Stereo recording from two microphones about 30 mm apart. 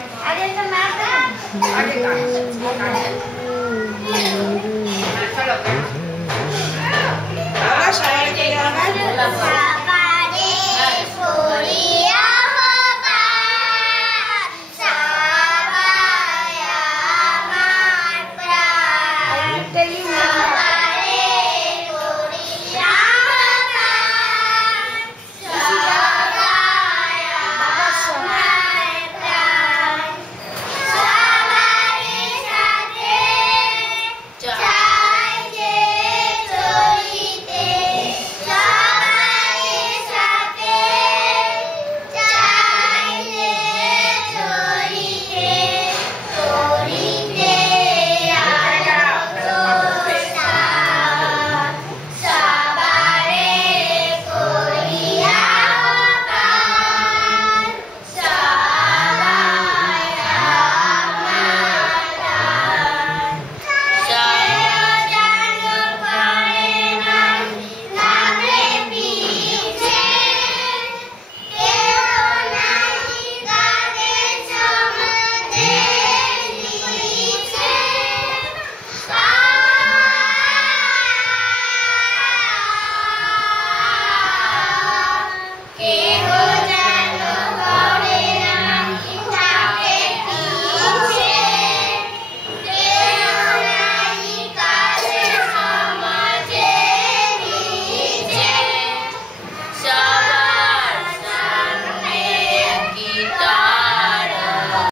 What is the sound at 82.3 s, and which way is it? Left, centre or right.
Child singing, left.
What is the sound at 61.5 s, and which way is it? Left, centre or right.
Music, centre.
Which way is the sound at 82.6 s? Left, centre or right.
Centre.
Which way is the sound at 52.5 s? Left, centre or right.
Centre.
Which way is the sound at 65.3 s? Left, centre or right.
Centre.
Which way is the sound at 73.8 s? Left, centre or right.
Left.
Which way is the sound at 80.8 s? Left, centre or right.
Left.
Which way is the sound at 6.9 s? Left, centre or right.
Centre.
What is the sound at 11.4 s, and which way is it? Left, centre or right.
Child singing, right.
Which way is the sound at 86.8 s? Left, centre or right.
Centre.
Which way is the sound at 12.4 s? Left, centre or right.
Right.